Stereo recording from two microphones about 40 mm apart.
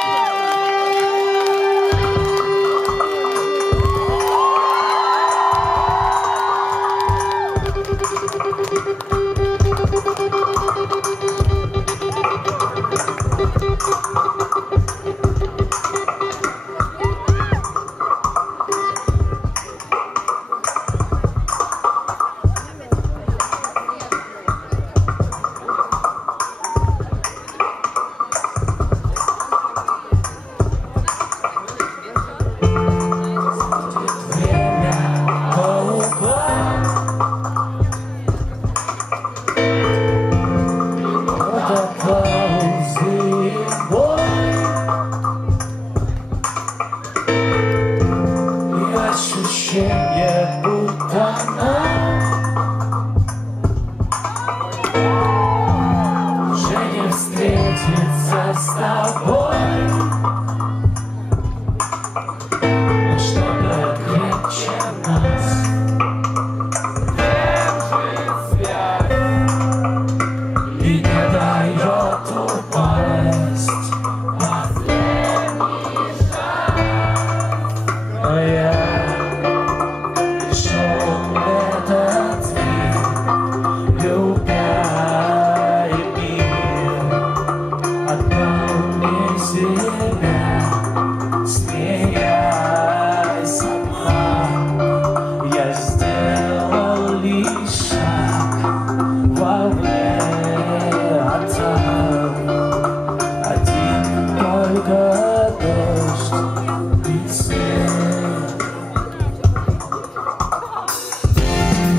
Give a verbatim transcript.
Ощущение будто нам уже не встретиться с тобой, но что-то крепче нас держит связь и не дает упасть. Последний шанс, но я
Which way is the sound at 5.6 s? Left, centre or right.
Centre.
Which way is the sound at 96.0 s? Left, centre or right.
Centre.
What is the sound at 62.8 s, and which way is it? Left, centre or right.
Music, centre.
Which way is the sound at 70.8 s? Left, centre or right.
Centre.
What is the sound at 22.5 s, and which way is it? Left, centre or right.
Music, left.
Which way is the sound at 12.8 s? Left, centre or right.
Centre.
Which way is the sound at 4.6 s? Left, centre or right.
Centre.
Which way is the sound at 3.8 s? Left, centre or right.
Centre.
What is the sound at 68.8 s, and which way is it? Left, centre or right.
Music, centre.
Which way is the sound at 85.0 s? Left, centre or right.
Centre.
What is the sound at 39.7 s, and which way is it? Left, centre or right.
Music, centre.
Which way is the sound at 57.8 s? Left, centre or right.
Centre.